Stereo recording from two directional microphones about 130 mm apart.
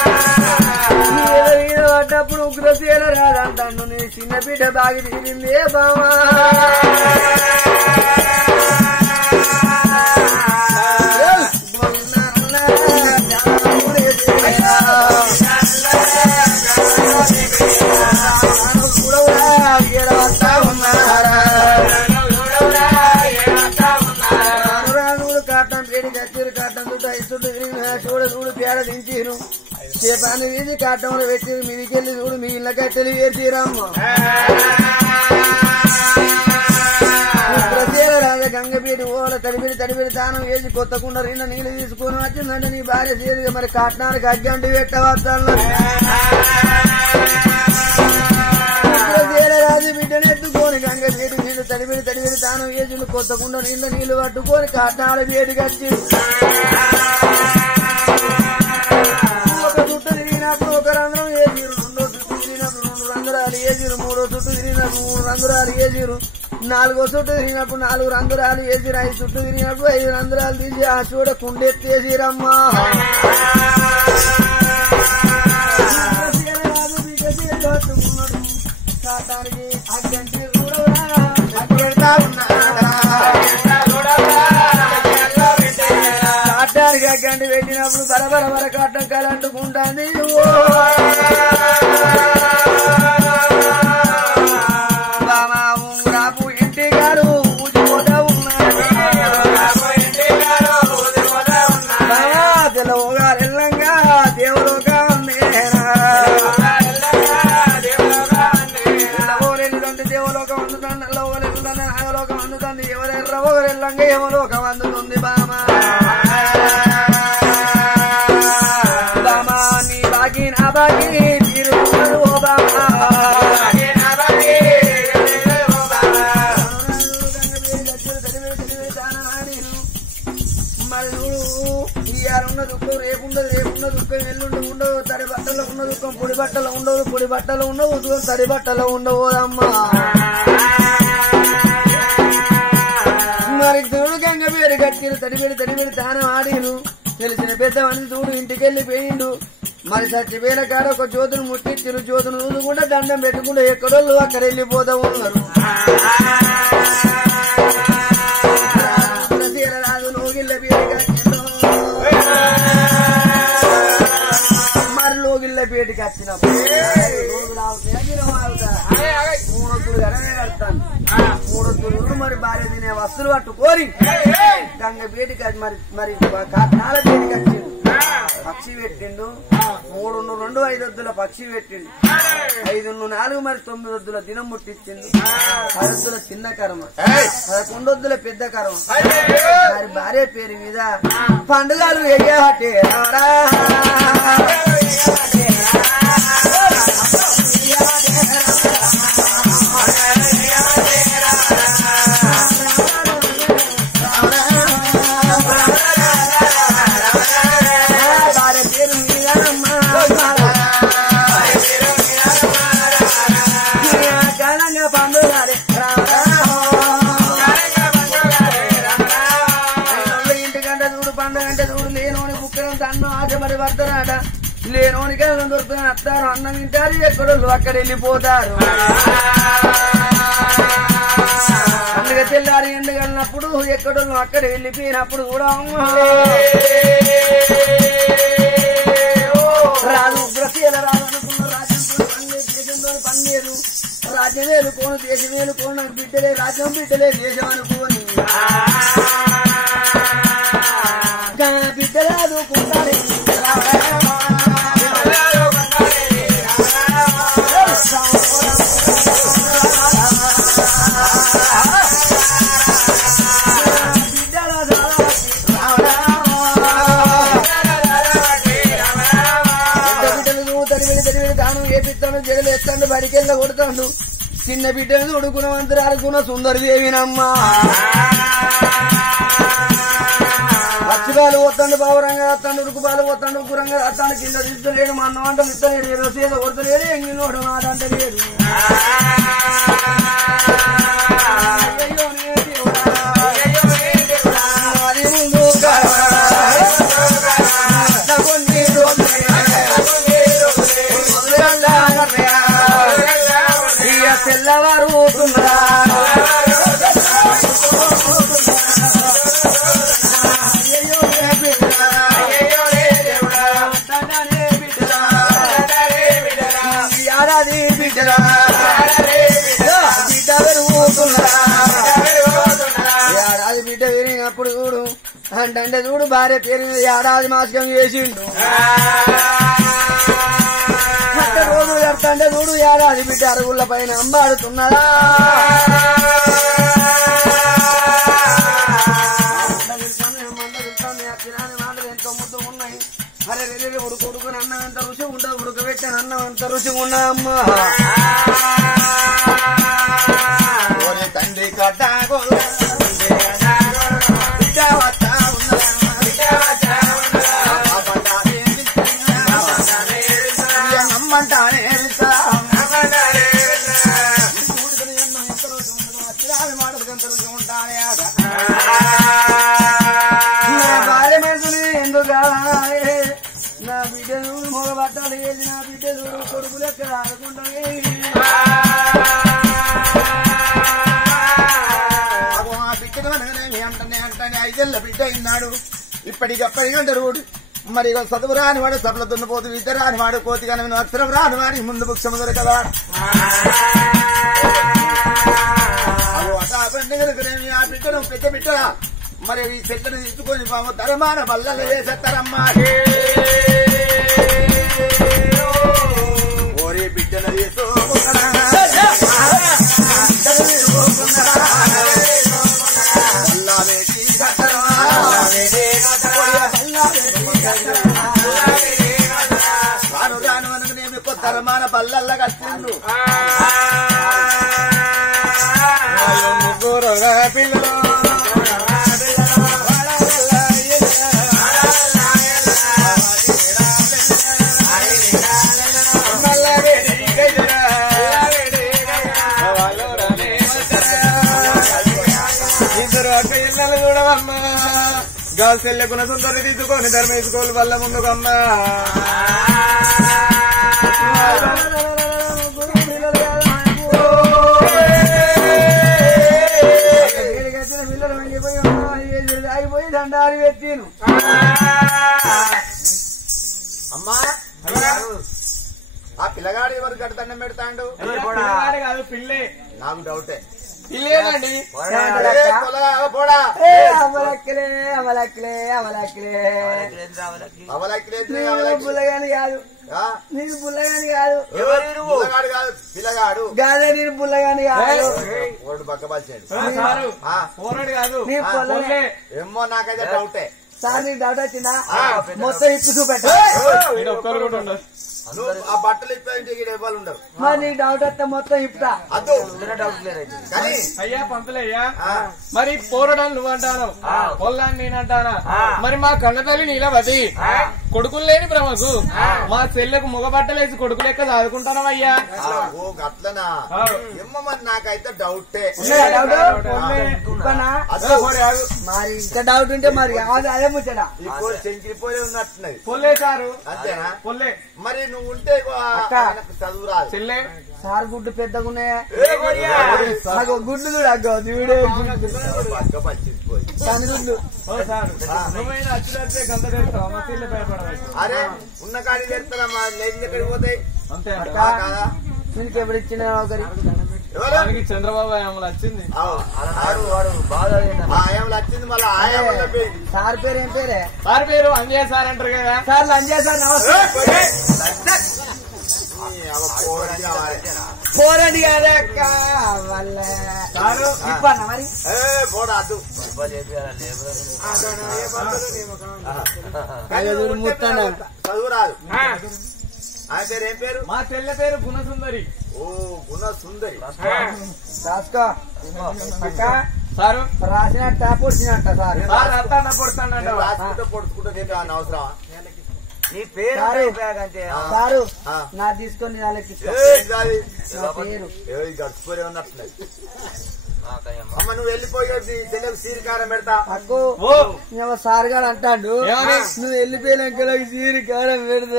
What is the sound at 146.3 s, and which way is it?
Speech, 35° left (ahead or behind).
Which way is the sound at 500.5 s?
25° left (ahead or behind).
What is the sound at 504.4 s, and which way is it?
Speech, 35° left (ahead or behind).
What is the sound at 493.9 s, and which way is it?
A man's voice, 35° left (ahead or behind).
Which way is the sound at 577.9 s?
30° right (ahead or behind).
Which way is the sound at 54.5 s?
35° left (ahead or behind).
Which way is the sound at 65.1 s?
15° left (ahead or behind).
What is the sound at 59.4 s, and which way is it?
Music, 15° left (ahead or behind).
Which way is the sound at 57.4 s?
Centre (ahead or behind).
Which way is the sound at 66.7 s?
30° left (ahead or behind).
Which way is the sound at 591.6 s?
20° left (ahead or behind).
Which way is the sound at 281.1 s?
25° left (ahead or behind).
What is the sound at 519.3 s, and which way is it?
A man's voice, 30° right (ahead or behind).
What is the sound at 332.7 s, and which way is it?
Music, 35° left (ahead or behind).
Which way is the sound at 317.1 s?
20° left (ahead or behind).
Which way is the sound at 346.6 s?
Centre (ahead or behind).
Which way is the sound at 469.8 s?
20° left (ahead or behind).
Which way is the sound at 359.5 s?
15° left (ahead or behind).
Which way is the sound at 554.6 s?
15° left (ahead or behind).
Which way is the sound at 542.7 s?
30° right (ahead or behind).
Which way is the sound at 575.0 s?
30° right (ahead or behind).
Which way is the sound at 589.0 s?
25° left (ahead or behind).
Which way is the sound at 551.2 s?
35° left (ahead or behind).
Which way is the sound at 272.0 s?
30° left (ahead or behind).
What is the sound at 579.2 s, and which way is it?
A man's voice, 25° left (ahead or behind).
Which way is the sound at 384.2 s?
25° left (ahead or behind).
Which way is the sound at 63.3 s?
30° left (ahead or behind).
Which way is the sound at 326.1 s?
35° left (ahead or behind).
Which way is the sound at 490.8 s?
30° right (ahead or behind).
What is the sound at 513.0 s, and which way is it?
Speech, 25° left (ahead or behind).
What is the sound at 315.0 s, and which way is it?
Music, 15° left (ahead or behind).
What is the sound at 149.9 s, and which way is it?
Speech, 35° left (ahead or behind).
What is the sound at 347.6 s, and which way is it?
Music, 15° left (ahead or behind).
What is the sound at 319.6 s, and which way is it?
Music, 25° left (ahead or behind).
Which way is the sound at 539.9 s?
20° left (ahead or behind).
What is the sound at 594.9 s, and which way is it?
Speech, 35° right (ahead or behind).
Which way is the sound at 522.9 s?
30° left (ahead or behind).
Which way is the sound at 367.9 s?
10° left (ahead or behind).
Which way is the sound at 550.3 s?
30° right (ahead or behind).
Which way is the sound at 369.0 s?
Centre (ahead or behind).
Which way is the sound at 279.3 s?
15° left (ahead or behind).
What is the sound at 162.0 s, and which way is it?
Music, 15° left (ahead or behind).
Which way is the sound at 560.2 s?
35° right (ahead or behind).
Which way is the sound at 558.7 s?
55° right (ahead or behind).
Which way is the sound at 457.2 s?
15° left (ahead or behind).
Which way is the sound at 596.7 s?
30° right (ahead or behind).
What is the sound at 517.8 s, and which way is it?
Speech, 25° left (ahead or behind).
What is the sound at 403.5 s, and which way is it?
Music, 5° left (ahead or behind).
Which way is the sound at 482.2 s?
25° left (ahead or behind).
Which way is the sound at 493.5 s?
5° left (ahead or behind).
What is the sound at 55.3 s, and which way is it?
Music, 15° left (ahead or behind).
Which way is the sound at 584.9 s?
30° right (ahead or behind).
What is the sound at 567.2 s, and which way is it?
Speech, 35° right (ahead or behind).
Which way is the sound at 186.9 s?
Centre (ahead or behind).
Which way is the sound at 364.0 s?
Centre (ahead or behind).